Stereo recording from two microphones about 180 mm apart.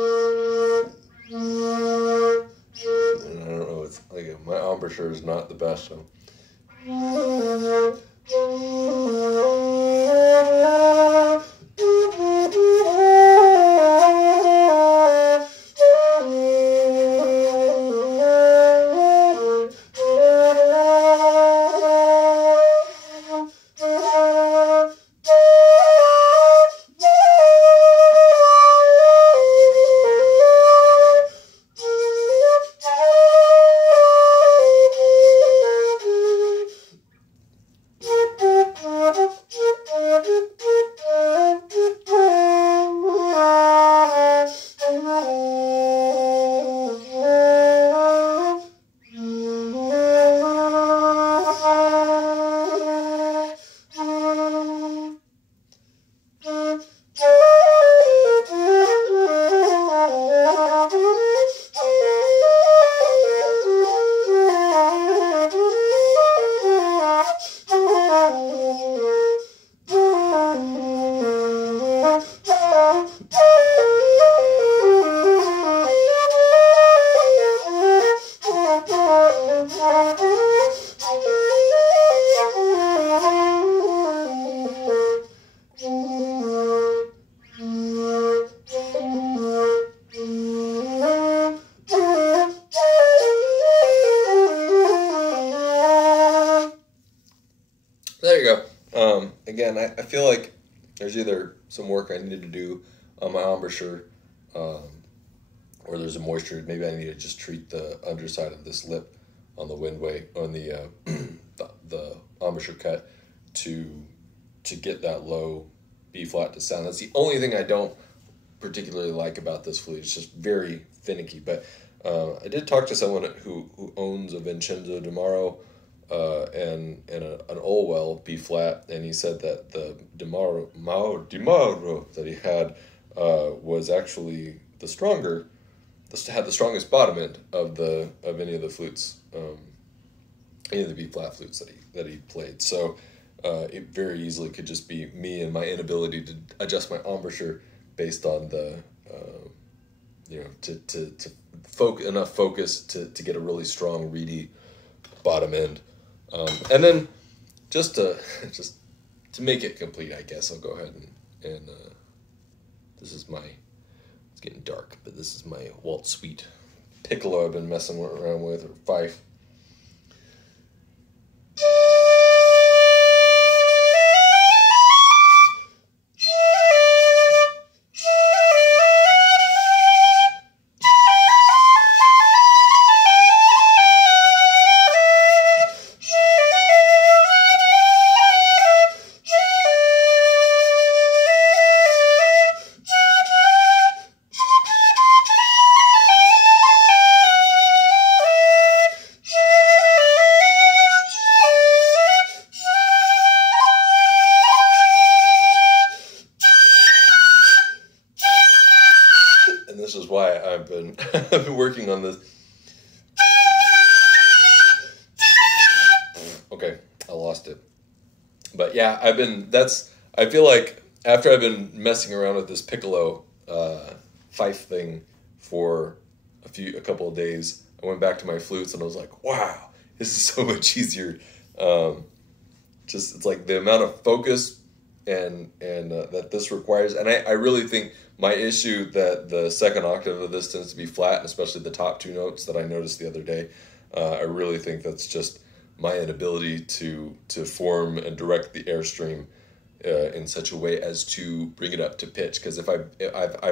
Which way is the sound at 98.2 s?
20° right (ahead or behind).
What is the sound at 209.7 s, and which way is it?
A man's voice, 20° right (ahead or behind).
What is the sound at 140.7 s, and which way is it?
Speech, 15° right (ahead or behind).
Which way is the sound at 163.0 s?
25° right (ahead or behind).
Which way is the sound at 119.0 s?
20° right (ahead or behind).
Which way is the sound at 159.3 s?
20° right (ahead or behind).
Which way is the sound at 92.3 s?
20° right (ahead or behind).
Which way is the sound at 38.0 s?
20° right (ahead or behind).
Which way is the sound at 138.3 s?
15° right (ahead or behind).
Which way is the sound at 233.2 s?
15° right (ahead or behind).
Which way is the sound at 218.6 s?
20° right (ahead or behind).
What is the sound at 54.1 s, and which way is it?
Flute, 20° right (ahead or behind).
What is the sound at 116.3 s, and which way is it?
Speech, 15° right (ahead or behind).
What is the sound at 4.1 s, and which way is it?
Speech, 20° right (ahead or behind).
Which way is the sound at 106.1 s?
15° right (ahead or behind).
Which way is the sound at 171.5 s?
25° right (ahead or behind).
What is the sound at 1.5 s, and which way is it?
Music, 20° right (ahead or behind).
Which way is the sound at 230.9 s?
10° right (ahead or behind).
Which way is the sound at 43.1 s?
20° right (ahead or behind).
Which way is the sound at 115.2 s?
15° right (ahead or behind).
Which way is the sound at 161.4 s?
20° right (ahead or behind).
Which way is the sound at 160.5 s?
20° right (ahead or behind).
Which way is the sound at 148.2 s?
15° right (ahead or behind).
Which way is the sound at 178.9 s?
20° right (ahead or behind).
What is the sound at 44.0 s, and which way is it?
Music, 20° right (ahead or behind).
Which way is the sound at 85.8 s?
20° right (ahead or behind).